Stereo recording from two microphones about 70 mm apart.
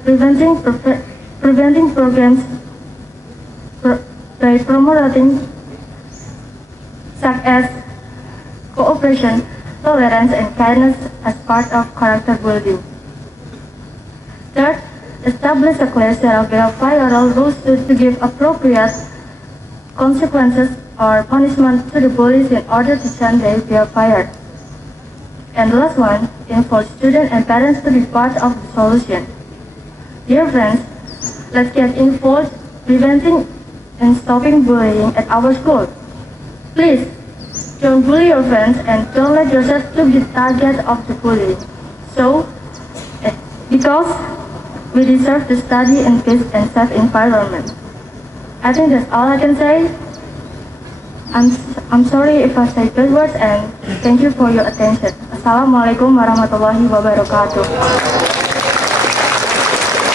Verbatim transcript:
preventing, preventing programs pro by promoting such as cooperation, tolerance, and kindness as part of character building. Third, establish a clear set of behavioral rules to, to give appropriate consequences or punishment to the bullies in order to change their behavior. And the last one, involve students and parents to be part of the solution. Dear friends, let's get involved preventing and stopping bullying at our school. Please, don't bully your friends and don't let yourself to be the target of the bullying. So, because we deserve to study in peace and safe environment. I think that's all I can say. I'm, I'm sorry if I say bad words, and thank you for your attention. Assalamualaikum warahmatullahi wabarakatuh.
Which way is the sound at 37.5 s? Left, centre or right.
Centre.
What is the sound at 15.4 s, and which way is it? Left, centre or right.
A woman's voice, left.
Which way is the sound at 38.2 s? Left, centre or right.
Centre.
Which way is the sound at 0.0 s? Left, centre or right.
Left.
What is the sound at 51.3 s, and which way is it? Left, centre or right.
A woman's voice, left.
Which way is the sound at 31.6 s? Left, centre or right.
Left.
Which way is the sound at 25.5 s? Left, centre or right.
Left.